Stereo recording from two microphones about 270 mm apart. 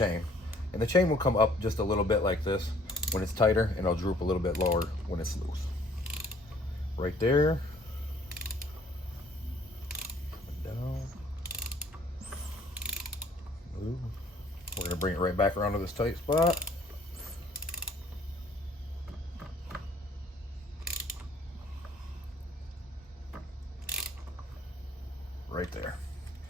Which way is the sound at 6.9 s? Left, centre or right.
Centre.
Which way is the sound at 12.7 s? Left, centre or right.
Centre.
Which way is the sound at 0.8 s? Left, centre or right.
Centre.